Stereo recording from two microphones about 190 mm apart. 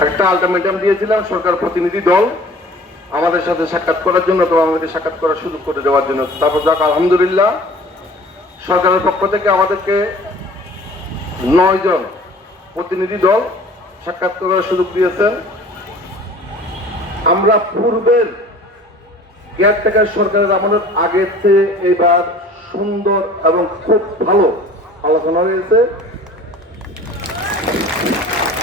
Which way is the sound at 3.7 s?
15° right (ahead or behind).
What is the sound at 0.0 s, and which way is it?
A man's voice, 15° right (ahead or behind).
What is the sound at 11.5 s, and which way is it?
A man's voice, 15° right (ahead or behind).